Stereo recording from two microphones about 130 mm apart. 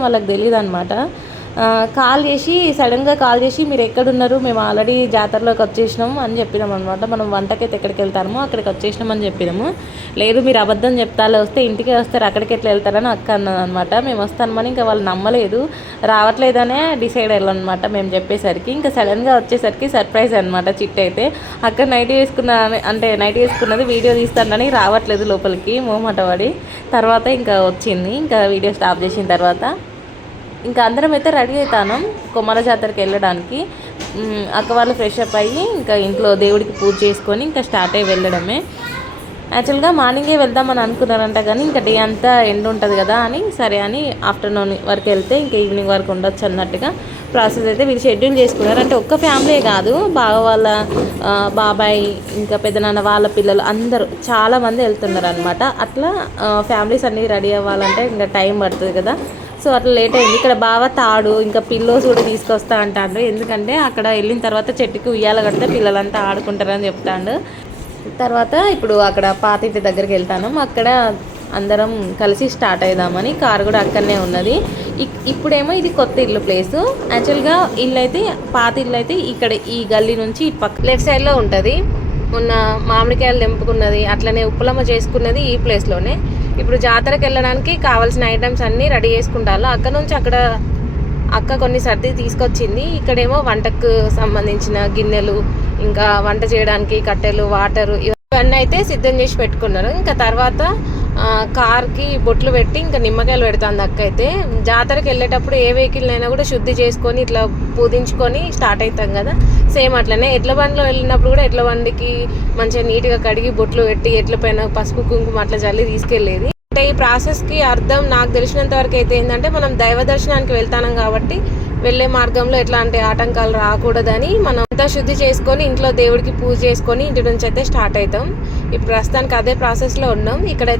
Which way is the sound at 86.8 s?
15° left (ahead or behind).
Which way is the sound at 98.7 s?
20° left (ahead or behind).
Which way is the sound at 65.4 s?
5° left (ahead or behind).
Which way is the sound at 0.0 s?
20° left (ahead or behind).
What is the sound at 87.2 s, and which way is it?
Speech, 15° left (ahead or behind).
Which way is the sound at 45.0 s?
25° left (ahead or behind).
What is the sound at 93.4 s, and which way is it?
Speech, 15° left (ahead or behind).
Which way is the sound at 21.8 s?
15° left (ahead or behind).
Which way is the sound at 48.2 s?
Centre (ahead or behind).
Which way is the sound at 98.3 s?
30° left (ahead or behind).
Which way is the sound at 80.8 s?
15° left (ahead or behind).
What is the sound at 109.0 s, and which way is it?
A woman's voice, 20° left (ahead or behind).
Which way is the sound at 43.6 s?
10° left (ahead or behind).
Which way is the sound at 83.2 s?
15° left (ahead or behind).